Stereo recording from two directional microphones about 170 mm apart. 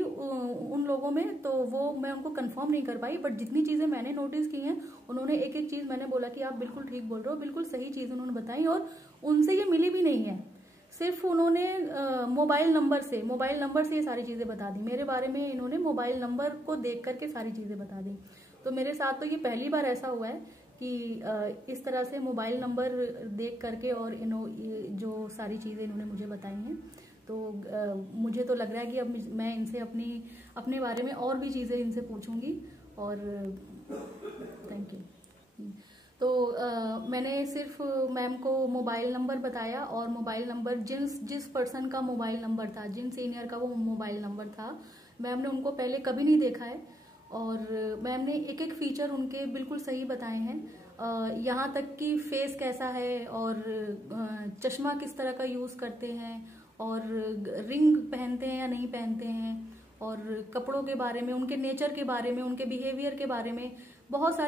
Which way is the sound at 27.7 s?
15° right (ahead or behind).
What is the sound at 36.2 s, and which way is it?
A woman's voice, 25° right (ahead or behind).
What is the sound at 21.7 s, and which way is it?
A woman's voice, 20° right (ahead or behind).